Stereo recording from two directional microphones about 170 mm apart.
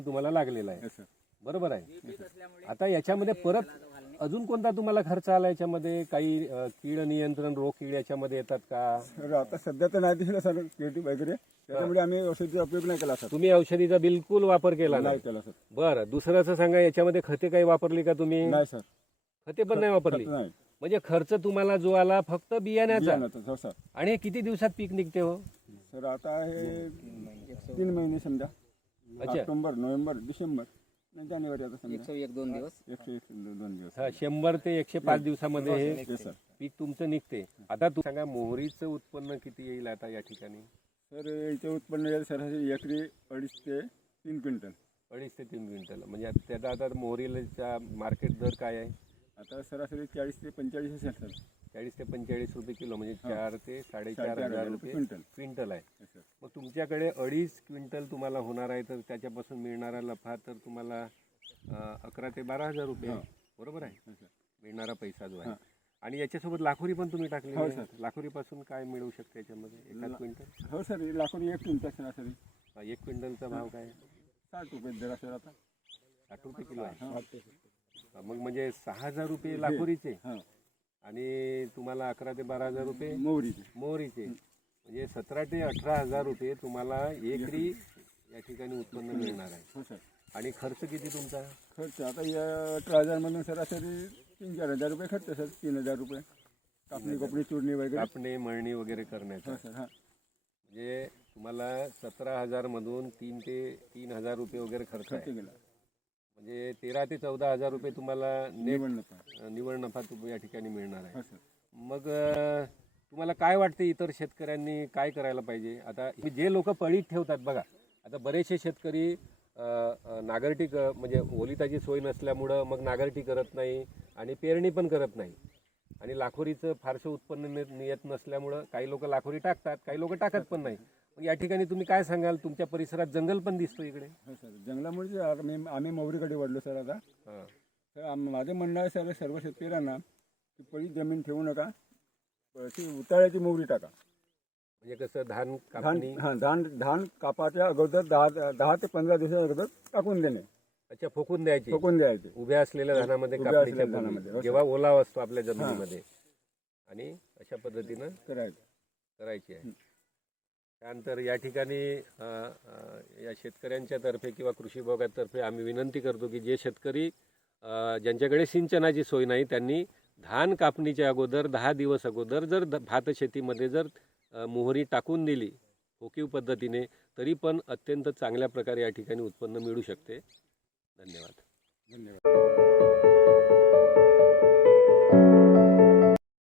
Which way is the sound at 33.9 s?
10° right (ahead or behind).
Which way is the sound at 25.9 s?
25° left (ahead or behind).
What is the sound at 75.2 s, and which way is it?
Speech, 15° left (ahead or behind).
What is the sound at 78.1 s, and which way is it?
Speech, 5° right (ahead or behind).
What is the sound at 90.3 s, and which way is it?
Speech, 10° right (ahead or behind).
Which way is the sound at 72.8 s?
10° right (ahead or behind).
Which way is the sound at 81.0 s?
15° right (ahead or behind).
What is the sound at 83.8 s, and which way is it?
Speech, 10° right (ahead or behind).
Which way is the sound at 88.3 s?
5° right (ahead or behind).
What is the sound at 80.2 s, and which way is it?
Speech, 15° left (ahead or behind).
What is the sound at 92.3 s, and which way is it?
Speech, 15° left (ahead or behind).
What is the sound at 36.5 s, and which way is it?
A man's voice, 10° right (ahead or behind).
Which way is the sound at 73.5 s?
5° left (ahead or behind).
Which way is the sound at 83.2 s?
15° left (ahead or behind).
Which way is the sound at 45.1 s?
15° right (ahead or behind).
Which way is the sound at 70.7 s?
15° left (ahead or behind).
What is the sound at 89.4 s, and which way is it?
Speech, 15° left (ahead or behind).